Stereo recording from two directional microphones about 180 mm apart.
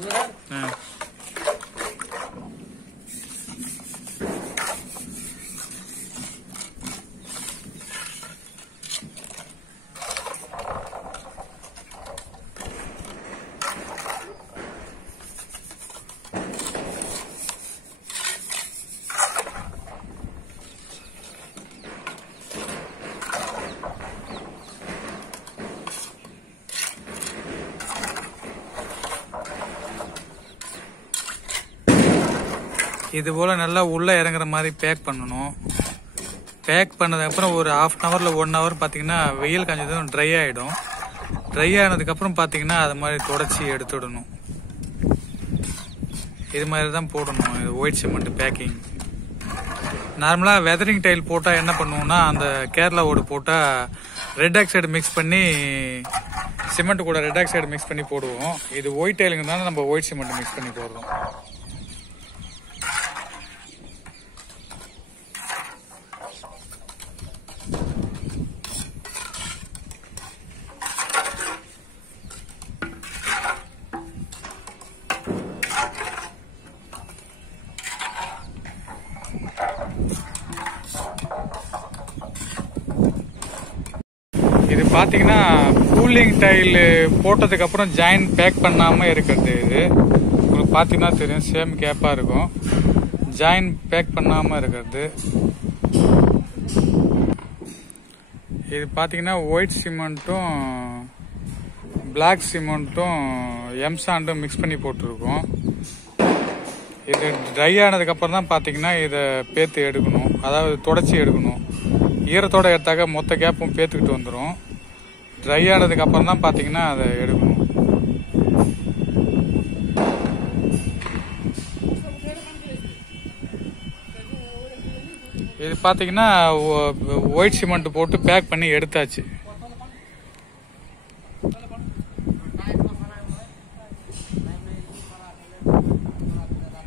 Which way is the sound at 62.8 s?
5° right (ahead or behind).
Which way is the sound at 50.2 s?
Centre (ahead or behind).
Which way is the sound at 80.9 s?
Centre (ahead or behind).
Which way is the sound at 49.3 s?
15° right (ahead or behind).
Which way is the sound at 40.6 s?
15° right (ahead or behind).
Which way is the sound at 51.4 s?
10° right (ahead or behind).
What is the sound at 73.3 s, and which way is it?
Dishes, 20° right (ahead or behind).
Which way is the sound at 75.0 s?
15° right (ahead or behind).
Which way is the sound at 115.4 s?
10° left (ahead or behind).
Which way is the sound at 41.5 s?
Centre (ahead or behind).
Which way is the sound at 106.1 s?
30° right (ahead or behind).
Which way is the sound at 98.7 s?
10° left (ahead or behind).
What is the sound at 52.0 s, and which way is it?
Speech, centre (ahead or behind).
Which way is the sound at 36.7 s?
Centre (ahead or behind).